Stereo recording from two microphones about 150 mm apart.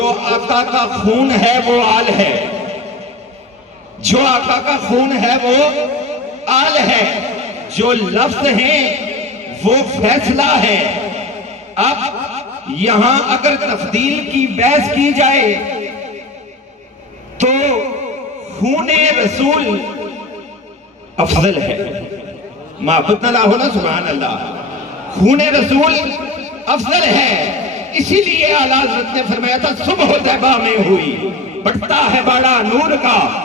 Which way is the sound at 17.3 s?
50° right (ahead or behind).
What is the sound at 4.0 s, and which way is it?
Speech, 50° right (ahead or behind).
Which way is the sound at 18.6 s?
50° right (ahead or behind).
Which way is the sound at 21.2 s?
50° right (ahead or behind).